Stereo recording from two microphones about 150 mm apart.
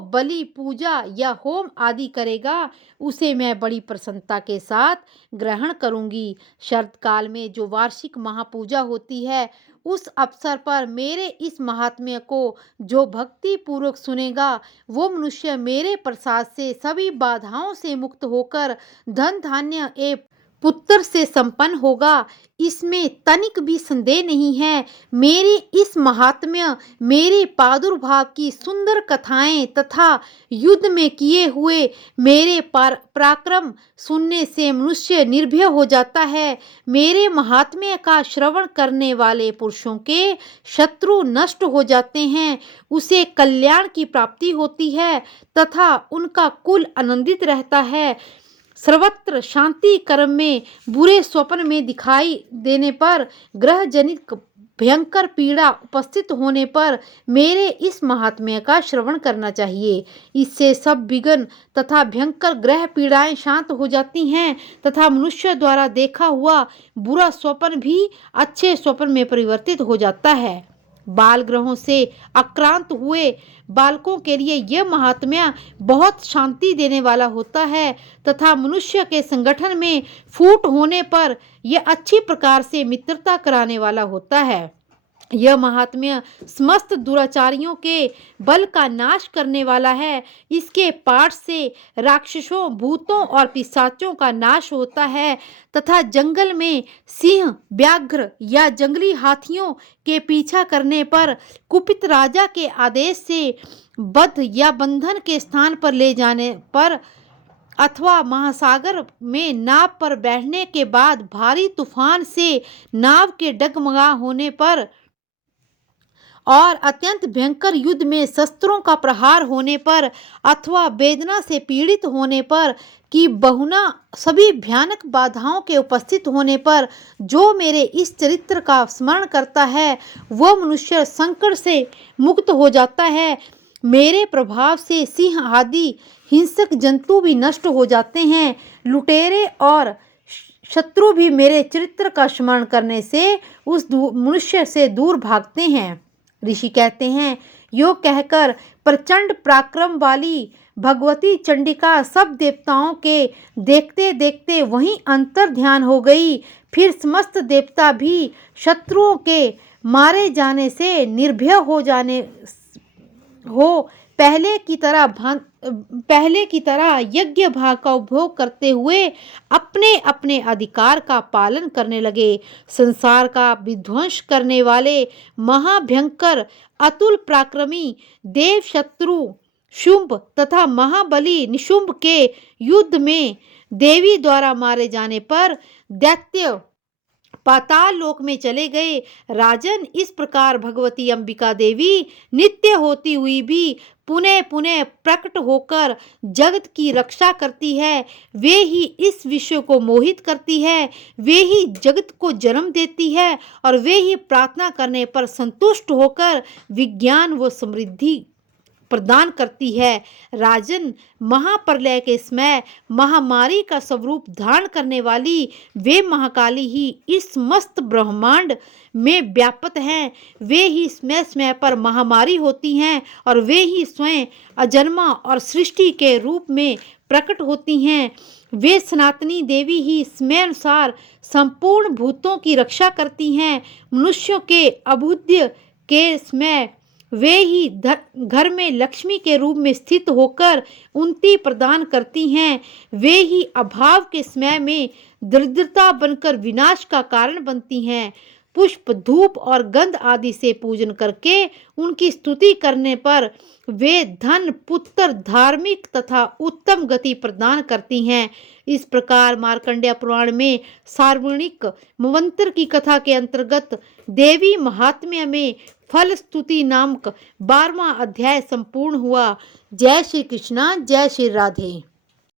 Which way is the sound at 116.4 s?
35° right (ahead or behind).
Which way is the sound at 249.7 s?
45° right (ahead or behind).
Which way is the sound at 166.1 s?
40° right (ahead or behind).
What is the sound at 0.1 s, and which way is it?
Speech, 30° right (ahead or behind).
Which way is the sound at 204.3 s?
45° right (ahead or behind).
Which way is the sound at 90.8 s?
55° right (ahead or behind).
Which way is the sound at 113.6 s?
45° right (ahead or behind).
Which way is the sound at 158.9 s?
15° right (ahead or behind).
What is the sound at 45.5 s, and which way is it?
A woman's voice, 30° right (ahead or behind).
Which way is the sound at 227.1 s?
45° right (ahead or behind).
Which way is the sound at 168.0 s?
25° right (ahead or behind).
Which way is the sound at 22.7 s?
25° right (ahead or behind).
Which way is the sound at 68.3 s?
45° right (ahead or behind).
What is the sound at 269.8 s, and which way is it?
A woman's voice, 30° right (ahead or behind).